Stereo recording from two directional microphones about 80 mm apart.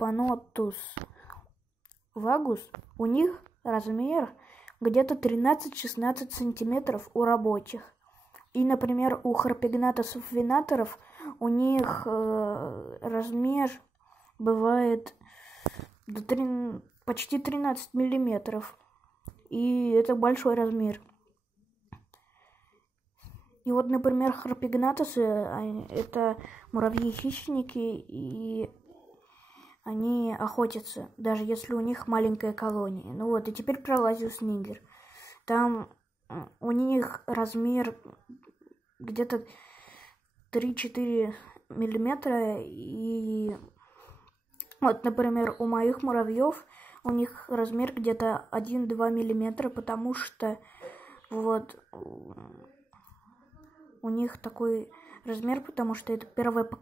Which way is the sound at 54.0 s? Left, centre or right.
Left.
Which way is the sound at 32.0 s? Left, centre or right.
Centre.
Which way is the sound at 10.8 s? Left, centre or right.
Left.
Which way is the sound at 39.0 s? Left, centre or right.
Centre.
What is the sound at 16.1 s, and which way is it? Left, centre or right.
A woman's voice, left.